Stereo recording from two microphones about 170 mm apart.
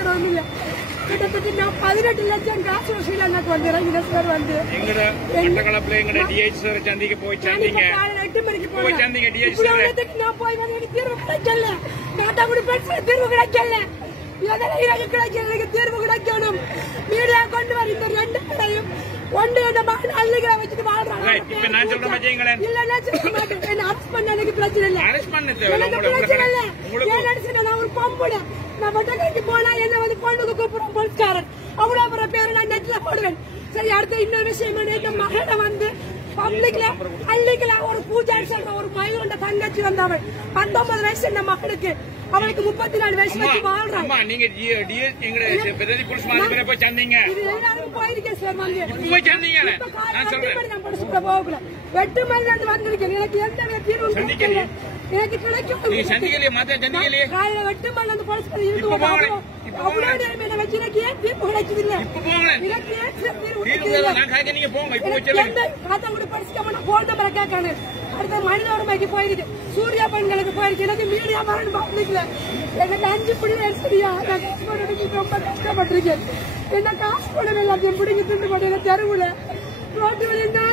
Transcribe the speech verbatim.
கிட்டத்தட்ட நான் பதினெட்டு லட்சம் காசு வசூல் என்ன கொண்டுறேன் மினிஸ்டர் வந்து மட்டக்களப்புல எங்க டிஎச் சார் சந்திக்க போய் சந்திங்க எட்டு மணிக்கு போய் சந்திங்க டிஎச் சார் நான் போய் வந்து தீர்வு கிடைக்கல நாட்டா கூட பேச தீர்வு கிடைக்கல இதெல்லாம் எனக்கு கிடைக்கல தீர்வு கிடைக்கணும் மீடியா கொண்டு வர இந்த ரெண்டு பேரையும் ஒன்று என்ன மகன் அள்ளிகளை வச்சுட்டு வாழ்றாங்க இப்ப நான் சொல்ற மஜேங்களே இல்ல நான் சொல்ல மாட்டேன் என்ன அரெஸ்ட் பண்ண எனக்கு பிரச்சனை இல்ல அரெஸ்ட் பண்ண தேவையில்ல உங்களுக்கு பிரச்சனை இல்ல உங்களுக்கு என்ன நான் ஒரு பம்புல நான் மட்டக்களப்புக்கு போனா என்ன வந்து கொண்டு கூப்பிடுறோம் போலீஸ்காரன் அவ்வளவு பெரிய பேரை நான் நெட்ல போடுவேன் சரி அடுத்த இன்னொரு விஷயம் என்ன மகனை வந்து பப்ளிக்ல அள்ளிகளை ஒரு பூஜை சொல்ற ஒரு மயிலோட தங்கச்சி வந்தவள் பத்தொன்பது வயசு என்ன மகனுக்கு அவனுக்கு முப்பத்தி நாலு வயசு வச்சு வாழ்றான் நீங்க பிரதி போலீஸ் மாதிரி போய் சந்திங்க எல்லாரும் போயிருக்கேன் சார் வந்து போய் சந்திங்க நான் சொல்றேன் நான் படிச்சுட்டு போகல எட்டு மணி நேரம் வந்திருக்கேன் எனக்கு எந்த தீர்வு சந்திக்கல எனக்கு கிடைக்கும் நீ சந்திக்கலையே மாத்த சந்திக்கலையே காலையில எட்டு மணி நேரம் போலீஸ் பண்ணி இருந்து அவ்வளவு நேரம் என்ன வச்சு எனக்கு ஏன் தீர்வு கிடைச்சதில்லை இப்ப போங்க எனக்கு ஏன் தீர்வு கிடைச்சதில்லை நான் காய்க்க நீங்க போங்க இப்ப சொல்லுங்க காத்தா கூட படிச்சுக்கணும் போன் நம்பர் கேட்கானே அடுத்த மனித உரிமைக்கு போயிருக்கு சூர்யா பெண்களுக்கு போயிருக்கு எனக்கு மீடியா வரணும் பப்ளிக்ல எனக்கு அஞ்சு பிள்ளை சரியா நான் ரொம்ப கஷ்டப்பட்டிருக்கேன் என்ன காசு போட எல்லாத்தையும் பிடிங்கி திண்டு போட்டு தெருவுல ரோட்டு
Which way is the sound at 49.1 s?
70° left (ahead or behind).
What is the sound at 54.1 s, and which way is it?
A man's voice, 75° left (ahead or behind).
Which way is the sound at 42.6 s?
Centre (ahead or behind).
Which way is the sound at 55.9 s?
80° left.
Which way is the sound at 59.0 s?
85° left.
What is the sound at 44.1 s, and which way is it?
Speech, 60° left (ahead or behind).